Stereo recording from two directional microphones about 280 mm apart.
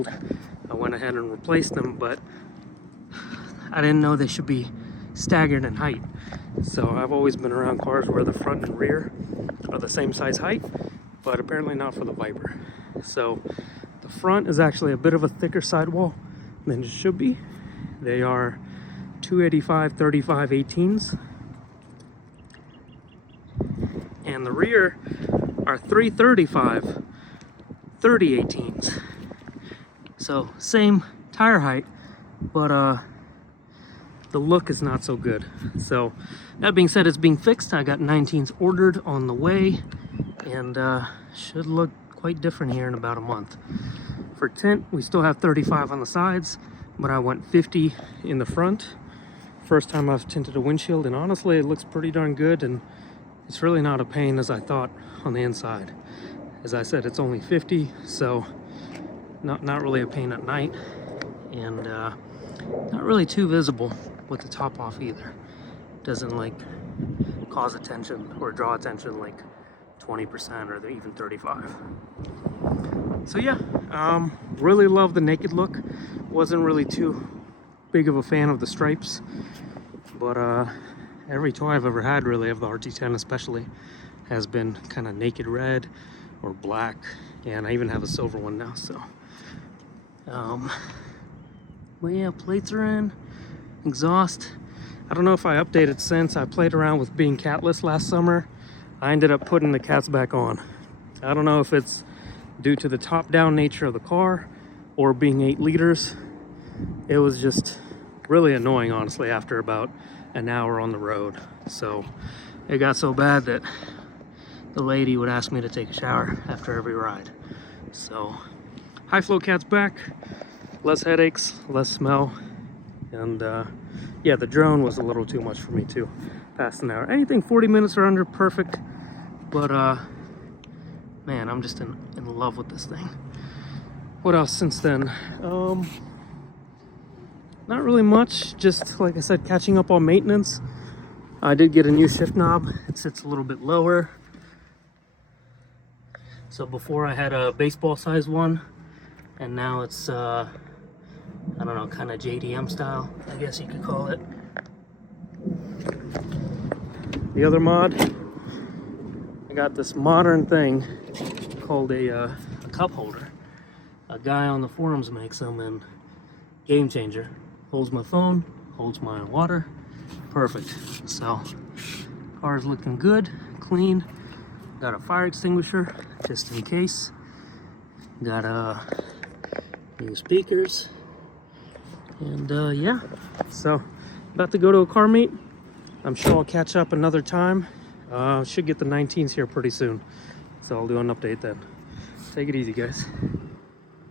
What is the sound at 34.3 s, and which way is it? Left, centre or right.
Speech, centre.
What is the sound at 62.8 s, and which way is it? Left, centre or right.
Speech, centre.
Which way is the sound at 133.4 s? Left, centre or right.
Centre.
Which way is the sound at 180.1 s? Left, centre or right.
Right.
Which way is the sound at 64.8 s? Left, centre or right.
Centre.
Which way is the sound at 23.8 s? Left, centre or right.
Centre.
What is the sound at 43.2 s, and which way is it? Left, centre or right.
Speech, centre.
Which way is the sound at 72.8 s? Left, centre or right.
Centre.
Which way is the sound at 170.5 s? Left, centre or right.
Centre.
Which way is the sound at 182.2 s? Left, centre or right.
Centre.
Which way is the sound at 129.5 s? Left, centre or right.
Centre.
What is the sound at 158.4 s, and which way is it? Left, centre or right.
Vehicle, centre.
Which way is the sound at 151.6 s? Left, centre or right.
Centre.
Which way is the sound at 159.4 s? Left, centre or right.
Centre.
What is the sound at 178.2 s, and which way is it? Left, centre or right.
Speech, centre.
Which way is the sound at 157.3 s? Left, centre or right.
Centre.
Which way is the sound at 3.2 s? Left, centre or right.
Centre.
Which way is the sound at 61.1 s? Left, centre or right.
Centre.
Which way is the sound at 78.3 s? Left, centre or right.
Centre.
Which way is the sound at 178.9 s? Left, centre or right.
Centre.